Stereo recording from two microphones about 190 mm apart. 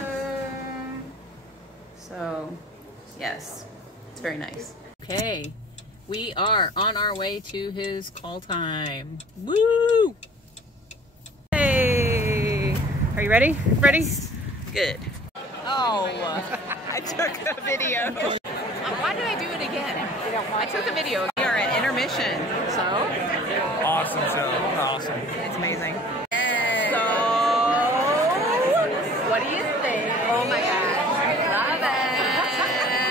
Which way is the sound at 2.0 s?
5° right (ahead or behind).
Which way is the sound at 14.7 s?
Centre (ahead or behind).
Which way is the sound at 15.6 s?
25° left (ahead or behind).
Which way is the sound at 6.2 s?
25° left (ahead or behind).